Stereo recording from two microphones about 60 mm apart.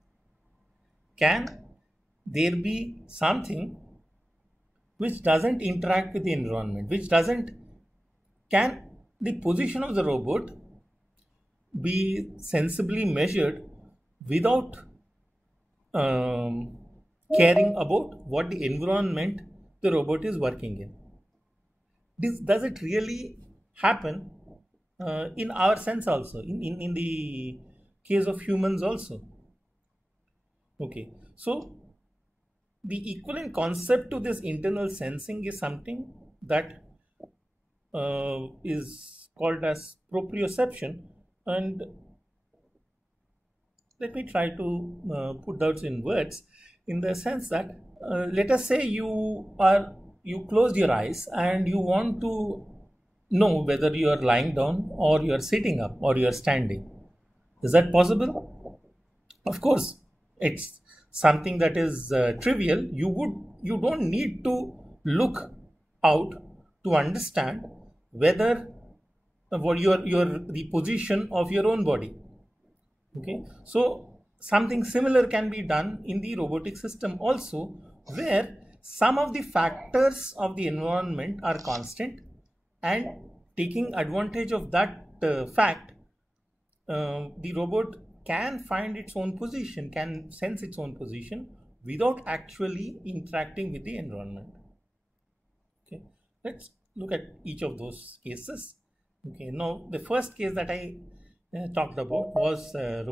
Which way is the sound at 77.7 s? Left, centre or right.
Centre.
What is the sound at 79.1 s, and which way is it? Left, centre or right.
Speech, centre.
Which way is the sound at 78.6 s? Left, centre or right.
Right.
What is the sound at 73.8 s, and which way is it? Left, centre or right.
Speech, centre.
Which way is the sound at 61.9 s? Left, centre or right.
Centre.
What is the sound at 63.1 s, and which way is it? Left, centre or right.
Speech, centre.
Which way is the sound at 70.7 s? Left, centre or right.
Centre.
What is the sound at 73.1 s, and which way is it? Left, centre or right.
Speech, centre.